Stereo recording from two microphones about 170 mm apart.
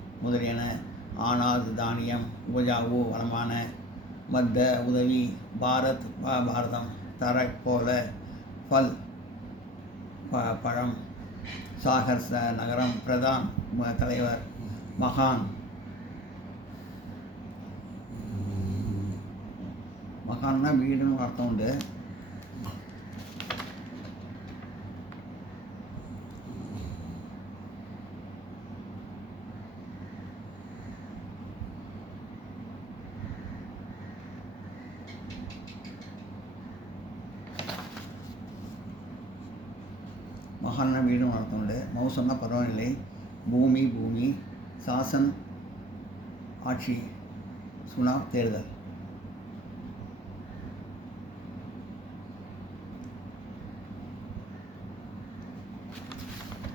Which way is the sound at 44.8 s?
55° left (ahead or behind).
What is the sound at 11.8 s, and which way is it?
A man's voice, 55° left (ahead or behind).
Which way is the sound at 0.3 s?
55° left (ahead or behind).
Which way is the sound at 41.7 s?
60° left (ahead or behind).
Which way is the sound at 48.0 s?
55° left (ahead or behind).